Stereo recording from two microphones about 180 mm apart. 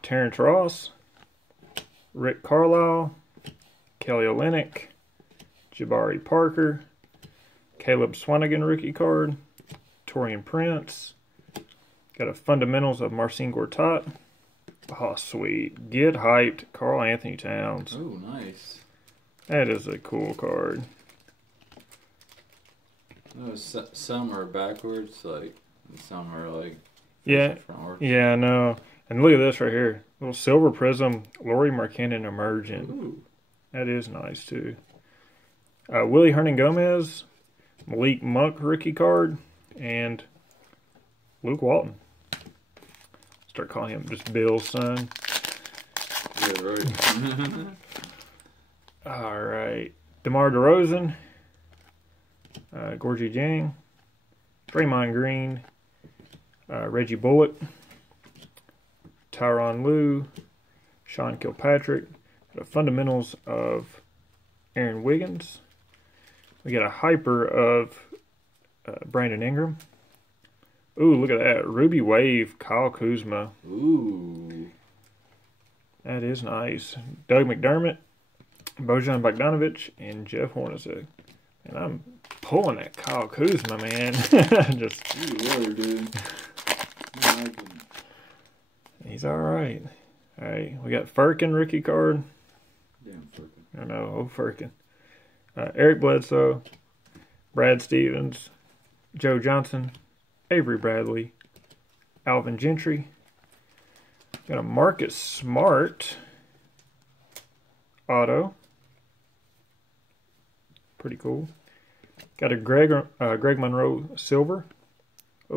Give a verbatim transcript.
Terrence Ross, Rick Carlisle, Kelly Olynyk, Jabari Parker, Caleb Swanigan rookie card, Taurean Prince, got a fundamentals of Marcin Gortat. Oh, sweet. Get hyped, Karl Anthony Towns. Oh, nice. That is a cool card. No, some are backwards, like, and some are like yeah, frontwards. Yeah, I know. And look at this right here, little silver prism, Lauri Markkanen Emergent. Ooh. That is nice too. Uh, Willie Hernangomez, Malik Monk rookie card, and Luke Walton. Start calling him just Bill's son. Yeah, right. All right, DeMar DeRozan. Uh, Gorgie Jang, Draymond Green, uh, Reggie Bullock, Tyronn Lue, Sean Kilpatrick. The fundamentals of Aaron Wiggins. We got a hyper of uh, Brandon Ingram. Ooh, look at that. Ruby Wave, Kyle Kuzma. Ooh. That is nice. Doug McDermott, Bojan Bogdanovic, and Jeff Hornacek. And I'm pulling that Kyle Kuzma, man. Just you were, dude. I like him. He's all right. All right, we got Furkan rookie card. Damn Furkan. I know, oh Furkan. Uh, Eric Bledsoe, Brad Stevens, Joe Johnson, Avery Bradley, Alvin Gentry. Got a Marcus Smart auto. Pretty cool. Got a Greg, uh, Greg Monroe silver.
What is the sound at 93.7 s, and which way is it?
Speech, 10° left (ahead or behind).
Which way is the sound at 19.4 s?
5° left (ahead or behind).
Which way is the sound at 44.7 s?
5° left (ahead or behind).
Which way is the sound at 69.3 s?
15° left (ahead or behind).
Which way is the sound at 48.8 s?
10° left (ahead or behind).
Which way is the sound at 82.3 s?
Centre (ahead or behind).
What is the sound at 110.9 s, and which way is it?
Speech, 10° left (ahead or behind).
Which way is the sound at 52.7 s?
15° left (ahead or behind).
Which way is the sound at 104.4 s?
10° left (ahead or behind).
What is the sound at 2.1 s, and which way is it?
Speech, 10° left (ahead or behind).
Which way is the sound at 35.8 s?
10° left (ahead or behind).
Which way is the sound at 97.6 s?
10° left (ahead or behind).